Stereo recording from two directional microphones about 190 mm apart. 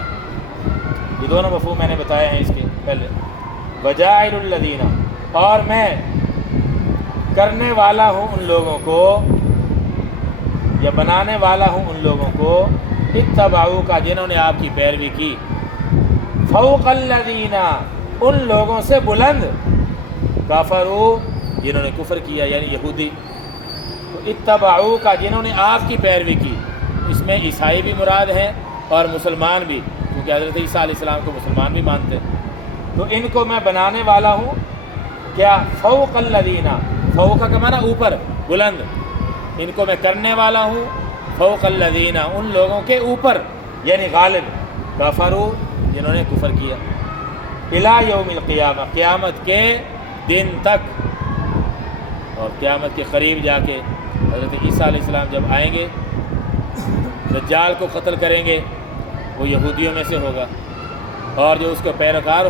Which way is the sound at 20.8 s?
15° right (ahead or behind).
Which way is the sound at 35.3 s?
20° right (ahead or behind).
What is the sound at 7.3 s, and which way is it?
Speech, 15° right (ahead or behind).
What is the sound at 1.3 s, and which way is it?
Speech, 20° right (ahead or behind).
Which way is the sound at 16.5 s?
20° right (ahead or behind).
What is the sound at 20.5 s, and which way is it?
A man's voice, 15° right (ahead or behind).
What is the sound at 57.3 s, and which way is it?
A man's voice, 25° right (ahead or behind).